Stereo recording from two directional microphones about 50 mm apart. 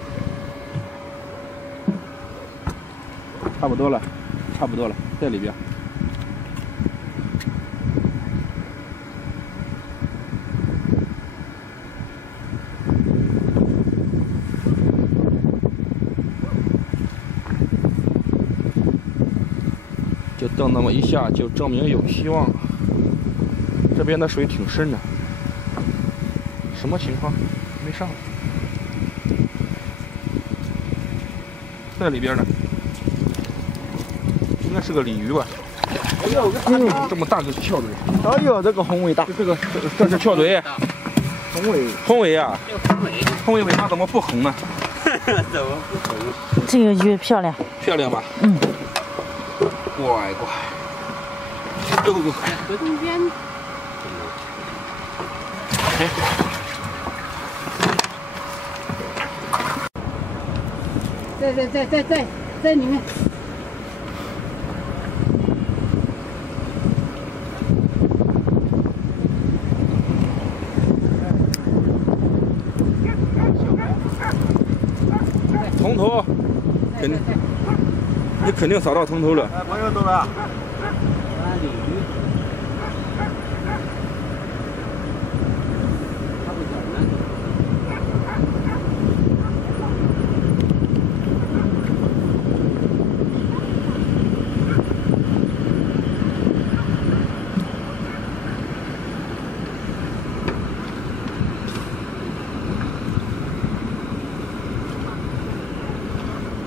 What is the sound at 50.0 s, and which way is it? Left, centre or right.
Speech, centre.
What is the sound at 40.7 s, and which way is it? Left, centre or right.
Vehicle, left.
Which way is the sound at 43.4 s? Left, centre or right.
Centre.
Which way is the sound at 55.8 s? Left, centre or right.
Centre.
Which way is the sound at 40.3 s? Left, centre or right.
Right.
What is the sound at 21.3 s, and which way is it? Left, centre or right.
Speech, left.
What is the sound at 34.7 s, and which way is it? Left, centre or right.
Speech, centre.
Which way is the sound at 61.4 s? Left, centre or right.
Left.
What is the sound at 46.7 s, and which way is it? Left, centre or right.
Speech, centre.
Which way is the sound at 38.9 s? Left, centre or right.
Left.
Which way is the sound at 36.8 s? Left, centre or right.
Centre.